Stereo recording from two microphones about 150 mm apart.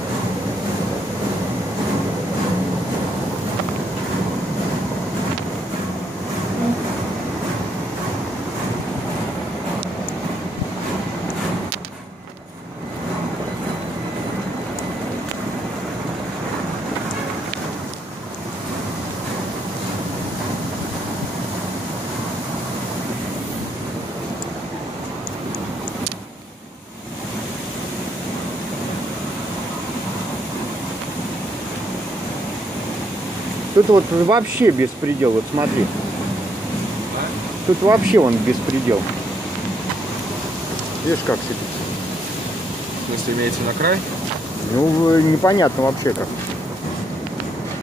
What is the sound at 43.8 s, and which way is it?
Speech, 90° right.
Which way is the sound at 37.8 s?
20° right (ahead or behind).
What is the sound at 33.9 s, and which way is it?
Speech, 25° right (ahead or behind).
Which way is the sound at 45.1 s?
25° left (ahead or behind).